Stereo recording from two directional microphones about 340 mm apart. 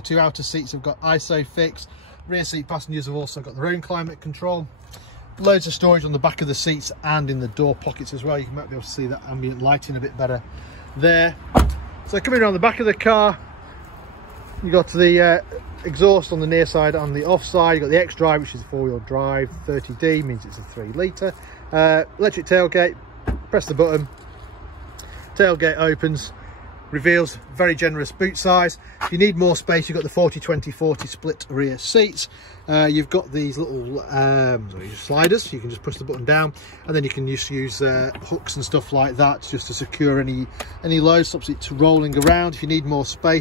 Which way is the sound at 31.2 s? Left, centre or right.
Left.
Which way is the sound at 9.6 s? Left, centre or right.
Left.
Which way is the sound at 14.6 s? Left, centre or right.
Centre.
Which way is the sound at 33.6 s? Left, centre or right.
Left.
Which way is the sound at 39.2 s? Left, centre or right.
Centre.